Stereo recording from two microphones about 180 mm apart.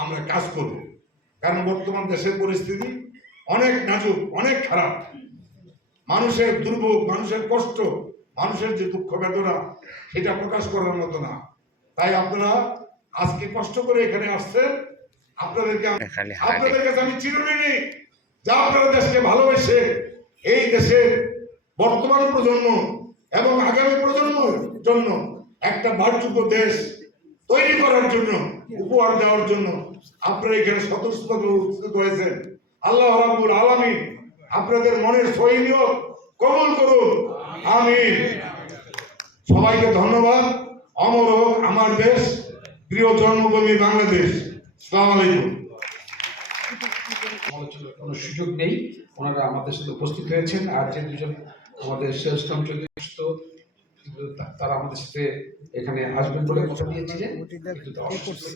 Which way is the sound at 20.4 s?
60° right (ahead or behind).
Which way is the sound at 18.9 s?
60° right (ahead or behind).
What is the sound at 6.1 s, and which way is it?
A man's voice, 60° right (ahead or behind).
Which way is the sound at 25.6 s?
60° right (ahead or behind).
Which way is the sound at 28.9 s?
60° right (ahead or behind).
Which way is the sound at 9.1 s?
60° right (ahead or behind).